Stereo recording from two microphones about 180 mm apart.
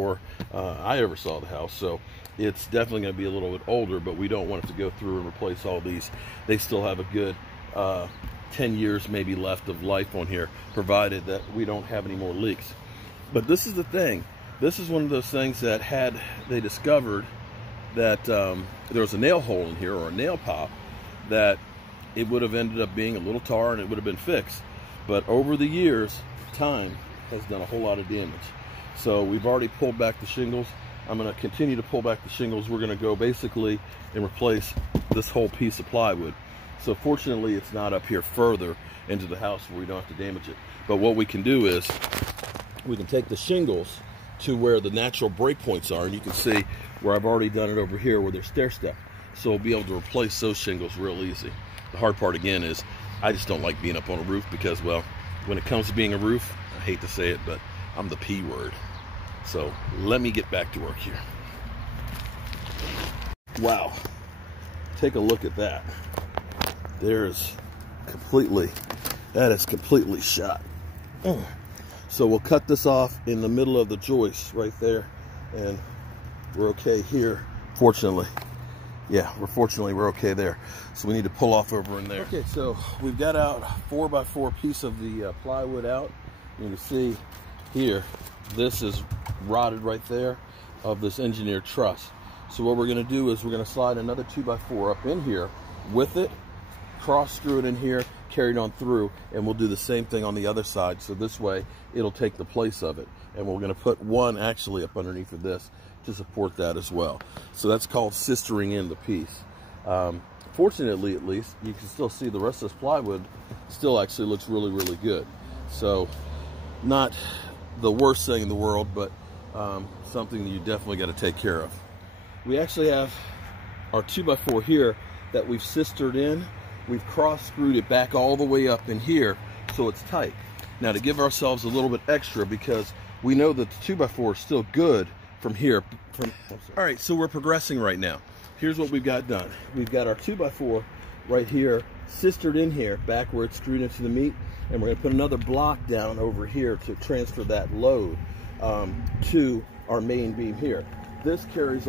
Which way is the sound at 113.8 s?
25° right (ahead or behind).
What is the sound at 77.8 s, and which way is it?
Speech, 25° left (ahead or behind).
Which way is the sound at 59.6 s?
5° left (ahead or behind).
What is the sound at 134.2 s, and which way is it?
Speech, 45° left (ahead or behind).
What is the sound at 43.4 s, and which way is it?
Speech, 45° right (ahead or behind).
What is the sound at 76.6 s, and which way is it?
Speech, 40° left (ahead or behind).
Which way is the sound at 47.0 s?
20° left (ahead or behind).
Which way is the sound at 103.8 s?
20° right (ahead or behind).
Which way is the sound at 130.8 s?
15° left (ahead or behind).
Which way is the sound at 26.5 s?
30° left (ahead or behind).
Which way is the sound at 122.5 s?
35° left (ahead or behind).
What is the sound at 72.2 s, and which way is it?
Speech, 25° left (ahead or behind).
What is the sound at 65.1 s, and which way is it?
Speech, 25° left (ahead or behind).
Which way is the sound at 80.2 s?
Centre (ahead or behind).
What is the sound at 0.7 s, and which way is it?
Speech, centre (ahead or behind).